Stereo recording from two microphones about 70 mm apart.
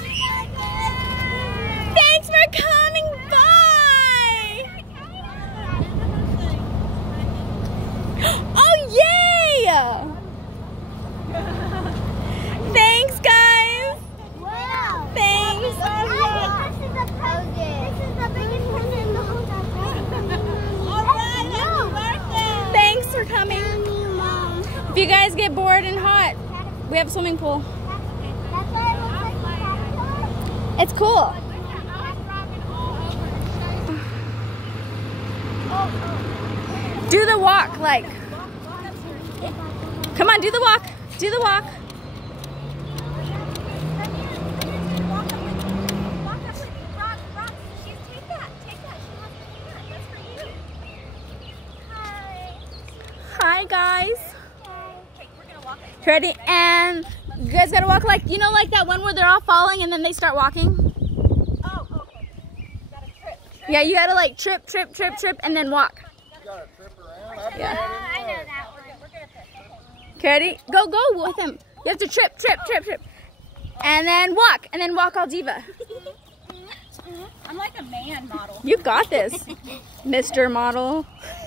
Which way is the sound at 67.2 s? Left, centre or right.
Centre.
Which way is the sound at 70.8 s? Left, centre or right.
Right.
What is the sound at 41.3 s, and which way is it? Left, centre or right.
Speech, centre.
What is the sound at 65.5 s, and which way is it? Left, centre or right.
A woman's voice, right.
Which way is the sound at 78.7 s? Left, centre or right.
Centre.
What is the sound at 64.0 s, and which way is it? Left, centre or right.
A woman's voice, right.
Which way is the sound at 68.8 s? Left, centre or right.
Centre.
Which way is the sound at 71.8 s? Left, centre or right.
Right.